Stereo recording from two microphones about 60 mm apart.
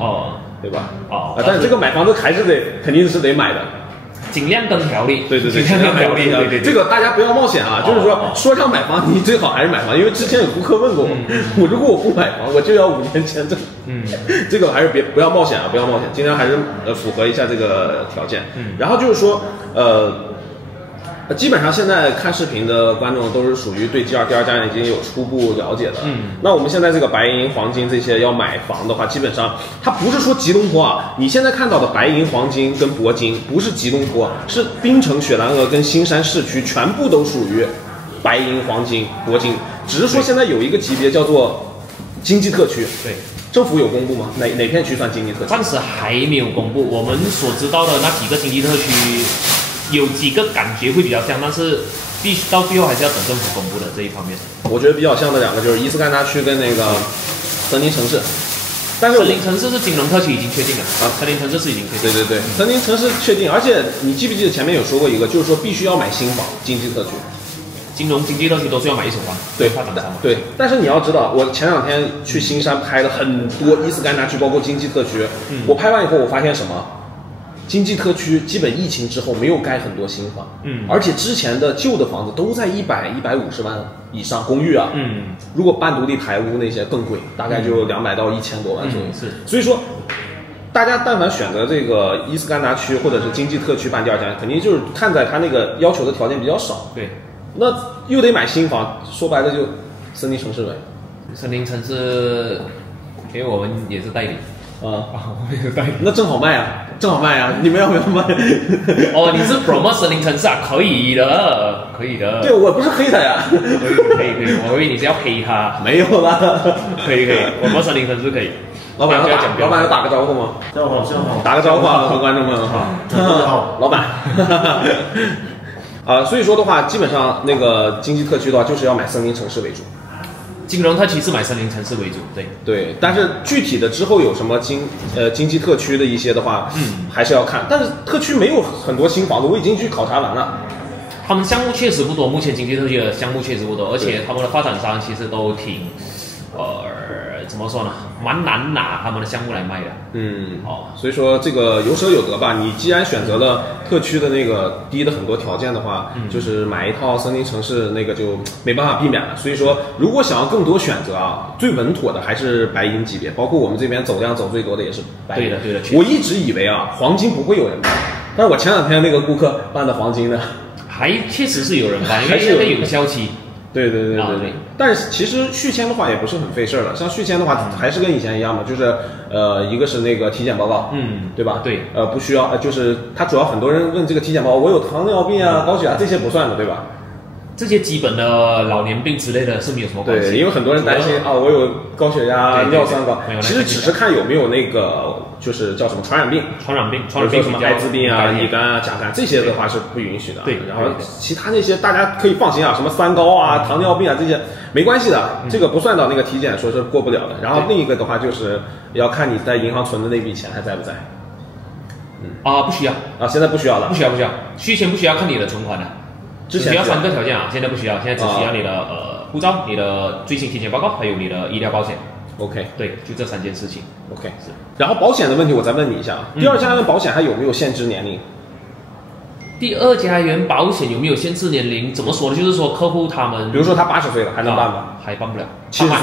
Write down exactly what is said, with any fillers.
哦，对吧？哦，但是这个买房子还是得肯定是得买的。尽量跟条例，对对对，尽量跟条例，对对，这个大家不要冒险啊！就是说，说想买房，你最好还是买房，因为之前有顾客问过我，我如果我不买房，我就要五年签证。嗯，这个还是别不要冒险啊，不要冒险，尽量还是呃符合一下这个条件。嗯，然后就是说，呃，基本上现在看视频的观众都是属于对第二第二家已经有初步了解的。嗯，那我们现在这个白银、黄金这些要买房的话，基本上它不是说吉隆坡啊，你现在看到的白银、黄金跟铂金不是吉隆坡，是槟城、雪兰莪跟新山市区全部都属于白银、黄金、铂金，只是说现在有一个级别叫做经济特区。对。政府有公布吗？哪哪片区算经济特区？暂时还没有公布。我们所知道的那几个经济特区，有几个感觉会比较像，但是必须到最后还是要等政府公布的这一方面。我觉得比较像的两个就是伊斯干达区跟那个森林城市。但是森林城市是金融特区已经确定了啊，森林城市是已经确定。对对对，森林城市确定，而且你记不记得前面有说过一个，就是说必须要买新房，经济特区。金融经济特区都是要买一手房，对，发展商嘛。对，但是你要知道，我前两天去新山拍了很多伊斯干达区，包括经济特区。嗯，我拍完以后，我发现什么？经济特区基本疫情之后没有盖很多新房，嗯，而且之前的旧的房子都在一百一百五十万以上，公寓啊，嗯，如果半独立排屋那些更贵，大概就两百到一千多万左右。嗯，是，所以说。大家但凡选择这个伊斯干达区或者是经济特区办第二家，肯定就是看在他那个要求的条件比较少。对，那又得买新房，说白了就森林城市呗。森林城市，因为我们也是代理。啊啊，我也是代理。那正好卖啊，正好卖啊！你们要不要卖？哦，你是 promote 森林城市啊？可以的，可以的。对，我不是黑他呀。可以可以可以，我以为你是要黑他。没有啦。可以可以，我们森林城市可以。老板要打，老板要打个招呼吗？下午好，下午好，打个招呼啊，和观众们好。大家好，老板。啊，所以说的话，基本上那个经济特区的话，就是要买森林城市为主。金融特区是买森林城市为主，对对。但是具体的之后有什么经呃经济特区的一些的话，嗯，还是要看。但是特区没有很多新房子，我已经去考察完了。他们项目确实不多，目前经济特区的项目确实不多，而且他们的发展商其实都挺。呃，怎么说呢？蛮难拿他们的项目来卖的。嗯，哦，所以说这个有舍有得吧。你既然选择了特区的那个低的很多条件的话，嗯，就是买一套森林城市那个就没办法避免了。所以说，如果想要更多选择啊，最稳妥的还是白银级别。包括我们这边走量走最多的也是白银。对的，对的。我一直以为啊，黄金不会有人买，但是我前两天那个顾客办的黄金呢，还确实是有人办，因为现在有个消期。对对对对 对, 对，但是其实续签的话也不是很费事儿了，像续签的话还是跟以前一样嘛，就是呃一个是那个体检报告，嗯，对吧？对，呃不需要，呃就是他主要很多人问这个体检报告，我有糖尿病啊、高血压这些不算的，对吧？这些基本的老年病之类的是没有什么关系，对，因为很多人担心啊，我有高血压、尿酸高，其实只是看有没有那个就是叫什么传染病，传染病，传染病什么艾滋病啊、乙肝啊、甲肝这些的话是不允许的。对，然后其他那些大家可以放心啊，什么三高啊、糖尿病啊这些没关系的，这个不算到那个体检说是过不了的。然后另一个的话就是要看你在银行存的那笔钱还在不在。嗯啊，不需要啊，现在不需要了，不需要不需要，续签不需要看你的存款的。只需要三个条件啊，现在不需要，现在只需要你的、啊、呃护照、你的最新体检报告，还有你的医疗保险。OK， 对，就这三件事情。OK， 是。然后保险的问题，我再问你一下，第二家园保险还有没有限制年龄？第二家园保险有没有限制年龄？怎么说呢？就是说客户他们，比如说他八十岁了，还能办吗？啊、还办不了。七十岁。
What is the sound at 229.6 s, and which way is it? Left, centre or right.
Speech, centre.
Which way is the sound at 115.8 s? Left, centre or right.
Centre.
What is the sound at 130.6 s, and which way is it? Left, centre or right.
Speech, centre.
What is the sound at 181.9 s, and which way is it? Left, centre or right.
Speech, centre.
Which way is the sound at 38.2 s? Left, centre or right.
Centre.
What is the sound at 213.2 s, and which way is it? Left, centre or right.
Speech, centre.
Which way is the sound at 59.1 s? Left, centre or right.
Centre.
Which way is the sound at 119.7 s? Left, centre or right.
Centre.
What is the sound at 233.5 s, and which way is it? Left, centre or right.
Speech, centre.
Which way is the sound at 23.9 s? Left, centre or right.
Centre.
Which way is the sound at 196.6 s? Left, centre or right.
Centre.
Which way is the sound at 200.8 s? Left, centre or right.
Left.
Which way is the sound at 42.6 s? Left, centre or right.
Centre.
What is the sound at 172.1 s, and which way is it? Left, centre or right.
Speech, centre.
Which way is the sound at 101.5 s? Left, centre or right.
Centre.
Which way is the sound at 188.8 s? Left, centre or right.
Centre.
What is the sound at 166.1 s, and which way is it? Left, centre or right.
Speech, centre.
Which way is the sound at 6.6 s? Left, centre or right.
Centre.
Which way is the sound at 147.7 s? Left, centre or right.
Centre.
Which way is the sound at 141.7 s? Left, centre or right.
Centre.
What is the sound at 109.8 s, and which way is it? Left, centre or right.
Speech, centre.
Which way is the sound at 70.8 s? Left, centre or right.
Centre.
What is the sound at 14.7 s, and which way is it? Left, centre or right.
Speech, centre.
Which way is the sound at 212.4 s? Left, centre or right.
Centre.